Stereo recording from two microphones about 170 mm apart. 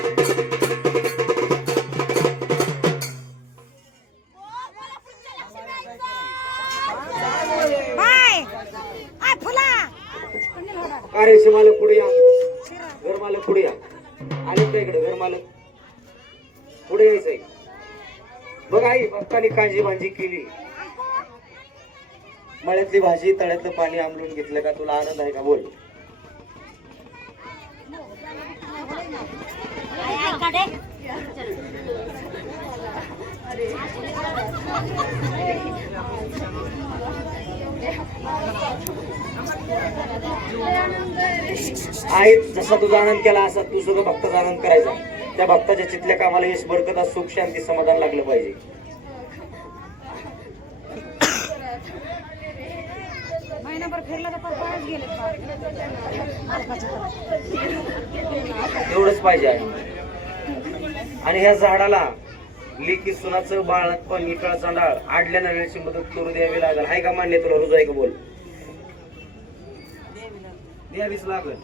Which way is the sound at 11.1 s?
50° right (ahead or behind).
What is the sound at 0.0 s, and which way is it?
Music, 20° right (ahead or behind).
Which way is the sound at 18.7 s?
45° right (ahead or behind).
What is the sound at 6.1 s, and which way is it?
Run, 15° right (ahead or behind).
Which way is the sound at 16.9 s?
45° right (ahead or behind).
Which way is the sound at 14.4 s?
40° right (ahead or behind).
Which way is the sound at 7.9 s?
10° left (ahead or behind).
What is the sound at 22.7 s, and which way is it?
A man's voice, 50° right (ahead or behind).